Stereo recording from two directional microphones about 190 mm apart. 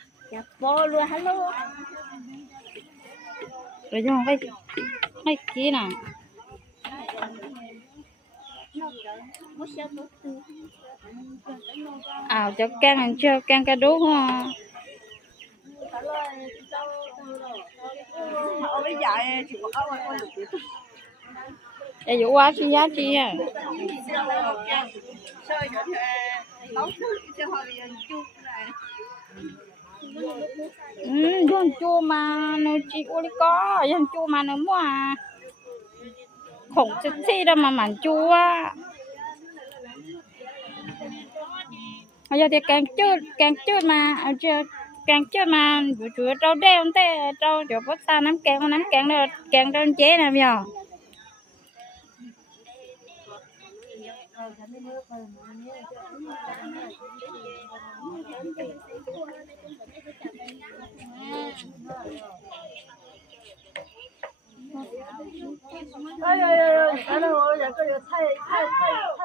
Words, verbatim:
Chào bố luôn, hello. Rồi cho cái cái kia nè. À cho can anh cho can cá đố ha. Để dụ quá chi giá chi à. Ừ, dân chua mà nó chỉ có có dân chua mà nó mua à khổng chết chi đâu mà mặn chua bây giờ thì càng chua càng chua mà chưa càng chua mà chuột trâu đeo thế trâu chuột bớt xa nắm càng nắm càng đâu càng trâu chế nè bây giờ ơi ơi ơi, cái đó là cái thay thay thay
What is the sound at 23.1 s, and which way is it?
Speech, centre (ahead or behind).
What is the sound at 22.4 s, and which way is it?
A woman's voice, 15° right (ahead or behind).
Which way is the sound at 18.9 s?
15° left (ahead or behind).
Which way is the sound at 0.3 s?
45° left (ahead or behind).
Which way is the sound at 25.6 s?
60° left (ahead or behind).